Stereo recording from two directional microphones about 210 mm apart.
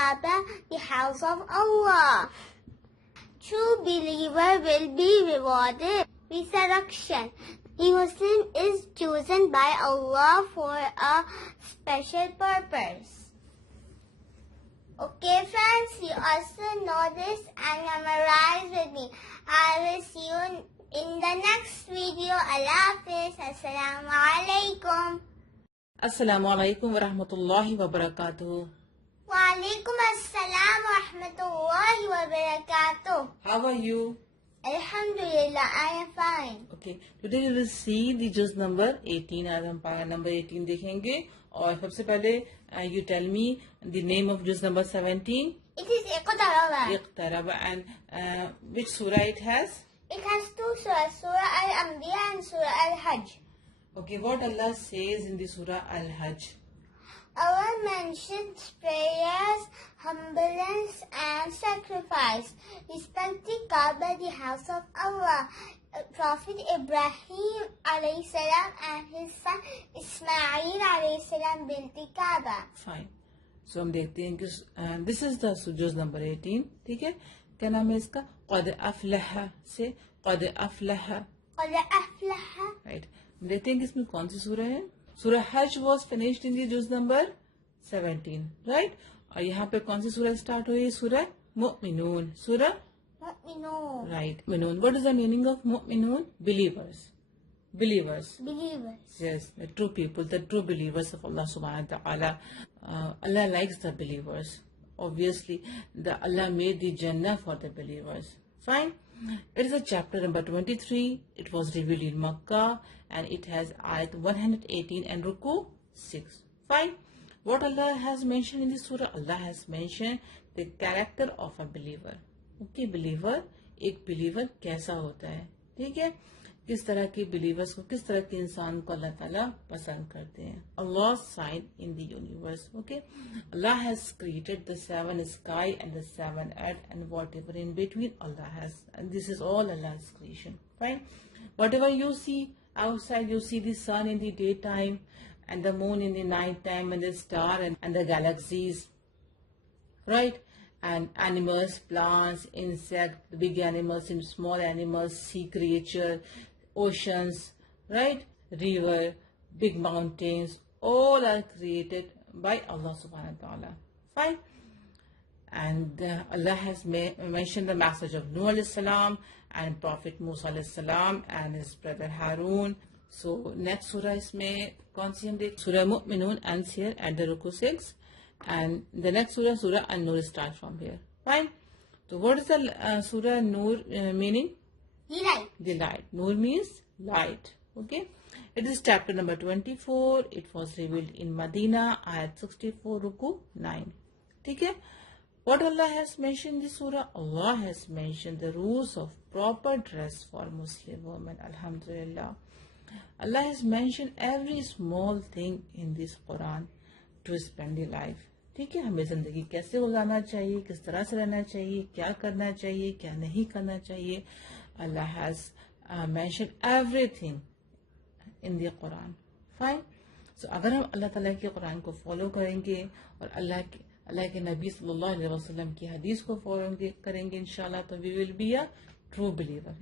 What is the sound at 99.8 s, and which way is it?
A woman's voice, 35° left (ahead or behind).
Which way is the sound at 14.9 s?
Centre (ahead or behind).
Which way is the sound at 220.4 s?
35° left (ahead or behind).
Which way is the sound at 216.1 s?
30° left (ahead or behind).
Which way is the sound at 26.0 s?
30° left (ahead or behind).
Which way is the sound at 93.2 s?
Centre (ahead or behind).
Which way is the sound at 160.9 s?
30° left (ahead or behind).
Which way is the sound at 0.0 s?
Centre (ahead or behind).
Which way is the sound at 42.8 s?
30° left (ahead or behind).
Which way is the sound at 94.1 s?
35° left (ahead or behind).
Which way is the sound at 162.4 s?
30° left (ahead or behind).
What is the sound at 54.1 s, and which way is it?
Speech, 35° left (ahead or behind).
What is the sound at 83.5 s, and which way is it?
Speech, 35° left (ahead or behind).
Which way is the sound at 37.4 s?
35° left (ahead or behind).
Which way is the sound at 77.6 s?
30° left (ahead or behind).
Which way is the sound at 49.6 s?
Centre (ahead or behind).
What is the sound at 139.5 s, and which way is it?
Speech, 30° left (ahead or behind).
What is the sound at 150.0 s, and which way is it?
A woman's voice, 30° left (ahead or behind).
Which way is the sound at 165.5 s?
35° left (ahead or behind).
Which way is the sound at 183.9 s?
30° left (ahead or behind).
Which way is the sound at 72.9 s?
35° left (ahead or behind).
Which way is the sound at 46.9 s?
30° left (ahead or behind).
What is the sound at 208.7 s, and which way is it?
Speech, 30° left (ahead or behind).